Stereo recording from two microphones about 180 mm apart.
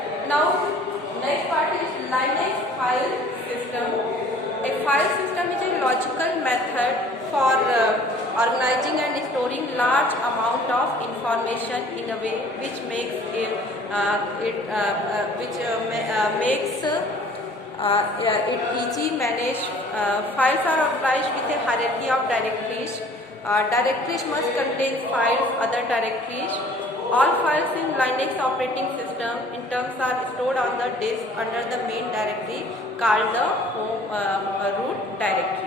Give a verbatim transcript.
Now next part is Linux file system. A file system is a logical method for uh, organizing and storing large amount of information in a way which makes it, uh, it uh, uh, which uh, ma uh, makes uh, uh, yeah, it easy manage. Uh, files are organized with a hierarchy of directories. Uh, directories must contain files, other directories. All files in Linux operating system in terms are stored on the disk under the main directory called the home uh, root directory.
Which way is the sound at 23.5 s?
15° left (ahead or behind).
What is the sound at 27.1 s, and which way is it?
A woman's voice, 10° left (ahead or behind).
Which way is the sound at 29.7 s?
10° left (ahead or behind).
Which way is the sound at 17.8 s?
30° left (ahead or behind).